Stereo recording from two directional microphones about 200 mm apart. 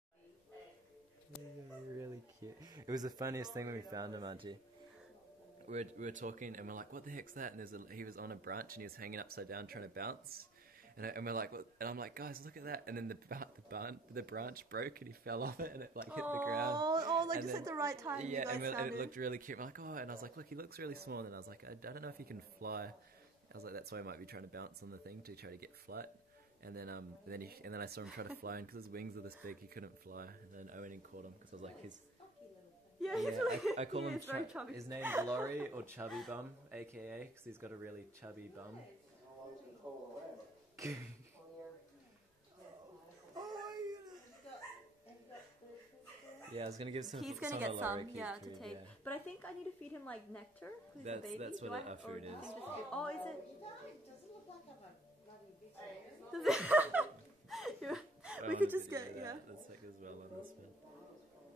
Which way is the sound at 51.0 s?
35° right (ahead or behind).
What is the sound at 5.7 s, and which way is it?
Speech, 35° right (ahead or behind).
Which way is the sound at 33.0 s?
Centre (ahead or behind).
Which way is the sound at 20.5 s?
50° right (ahead or behind).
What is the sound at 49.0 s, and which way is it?
A woman's voice, 10° left (ahead or behind).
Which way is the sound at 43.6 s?
20° right (ahead or behind).